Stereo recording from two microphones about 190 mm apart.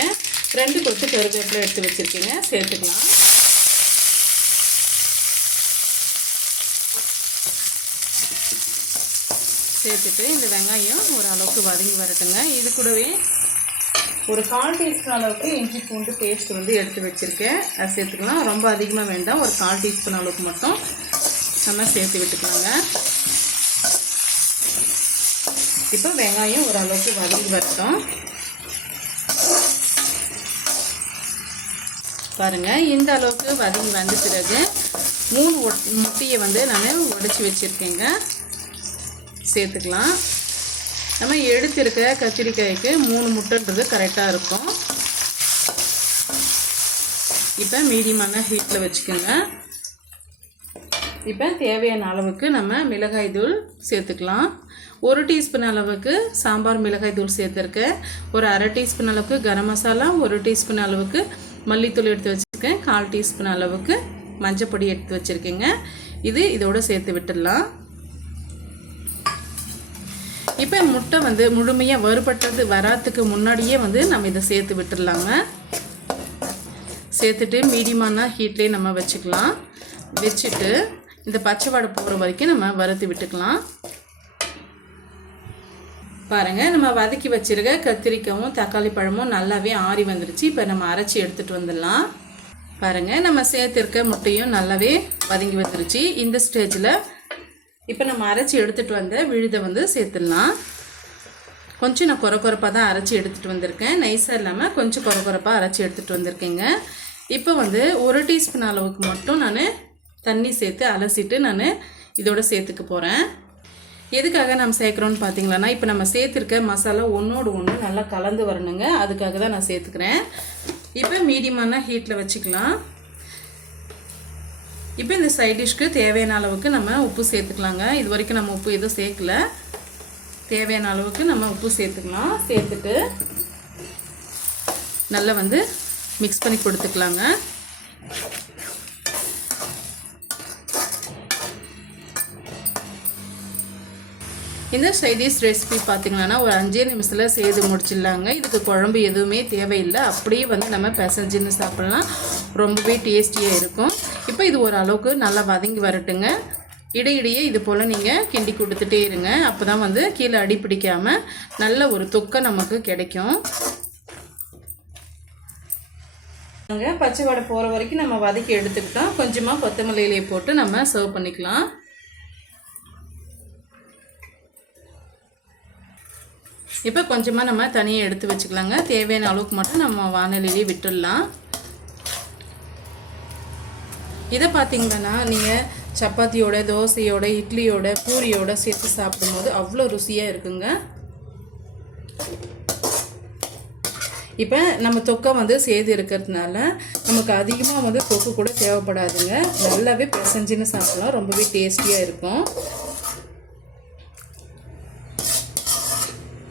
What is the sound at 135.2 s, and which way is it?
A woman's voice, 65° right (ahead or behind).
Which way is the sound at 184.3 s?
65° right (ahead or behind).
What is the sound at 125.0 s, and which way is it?
A woman's voice, 70° right (ahead or behind).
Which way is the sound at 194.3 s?
40° right (ahead or behind).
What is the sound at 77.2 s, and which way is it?
A woman's voice, 65° right (ahead or behind).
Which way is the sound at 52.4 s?
65° right (ahead or behind).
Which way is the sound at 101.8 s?
65° right (ahead or behind).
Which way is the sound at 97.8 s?
45° right (ahead or behind).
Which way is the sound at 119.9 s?
60° right (ahead or behind).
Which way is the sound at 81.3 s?
65° right (ahead or behind).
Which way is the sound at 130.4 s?
65° right (ahead or behind).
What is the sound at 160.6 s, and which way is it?
Speech, 65° right (ahead or behind).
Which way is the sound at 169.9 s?
60° right (ahead or behind).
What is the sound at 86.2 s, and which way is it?
A woman's voice, 60° right (ahead or behind).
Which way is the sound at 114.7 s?
60° right (ahead or behind).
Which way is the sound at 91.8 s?
55° right (ahead or behind).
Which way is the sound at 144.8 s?
60° right (ahead or behind).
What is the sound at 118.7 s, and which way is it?
A woman's voice, 30° right (ahead or behind).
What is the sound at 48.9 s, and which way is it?
A woman's voice, 60° right (ahead or behind).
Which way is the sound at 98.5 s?
70° right (ahead or behind).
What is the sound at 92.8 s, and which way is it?
A woman's voice, 65° right (ahead or behind).